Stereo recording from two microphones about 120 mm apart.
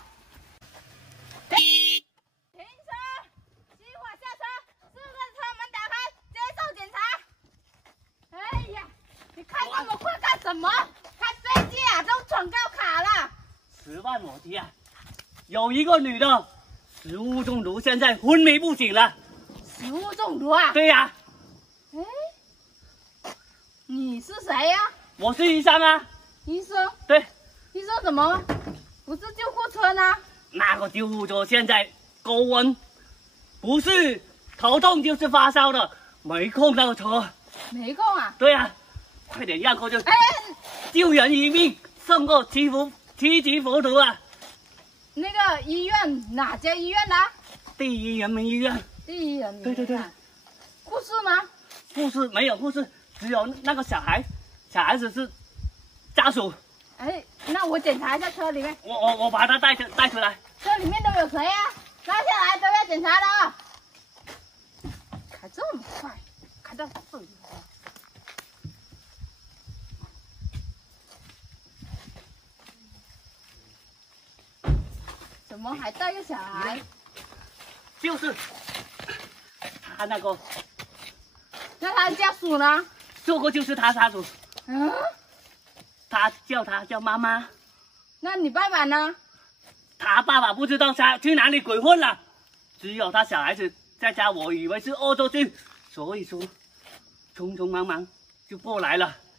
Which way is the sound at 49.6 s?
Centre (ahead or behind).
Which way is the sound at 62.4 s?
25° left (ahead or behind).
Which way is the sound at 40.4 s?
Centre (ahead or behind).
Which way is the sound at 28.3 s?
Centre (ahead or behind).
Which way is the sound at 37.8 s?
25° left (ahead or behind).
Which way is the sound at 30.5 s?
Centre (ahead or behind).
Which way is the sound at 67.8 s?
Centre (ahead or behind).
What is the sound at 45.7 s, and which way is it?
Speech, 25° left (ahead or behind).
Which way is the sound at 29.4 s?
Centre (ahead or behind).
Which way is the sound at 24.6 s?
25° left (ahead or behind).